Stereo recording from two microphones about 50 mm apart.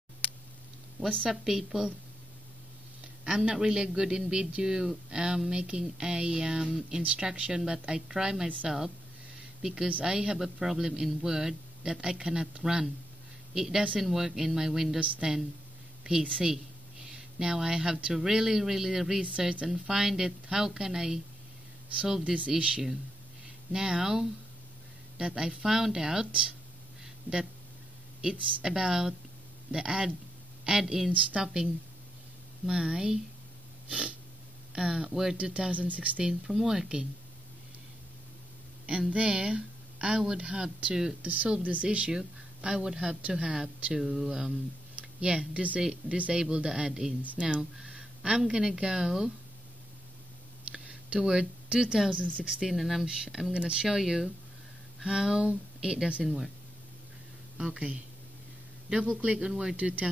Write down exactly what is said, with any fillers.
What's up, people? I'm not really good in video um, making a um, instruction, but I try myself because I have a problem in Word that I cannot run. It doesn't work in my Windows ten P C. Now I have to really really research and find it. How can I solve this issue? Now that I found out that it's about the add add-in stopping my uh, Word two thousand sixteen from working, and there I would have to to solve this issue. I would have to have to um, yeah disa disable the add-ins. Now I'm gonna go to Word two thousand sixteen, and I'm sh I'm gonna show you how it doesn't work. Okay, double click on Word two thousand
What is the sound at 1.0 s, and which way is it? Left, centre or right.
Speech, right.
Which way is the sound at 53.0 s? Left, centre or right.
Centre.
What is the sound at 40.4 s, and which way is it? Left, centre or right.
Speech, centre.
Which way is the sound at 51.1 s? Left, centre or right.
Centre.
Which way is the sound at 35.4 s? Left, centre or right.
Right.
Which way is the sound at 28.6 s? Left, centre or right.
Centre.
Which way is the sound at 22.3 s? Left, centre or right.
Right.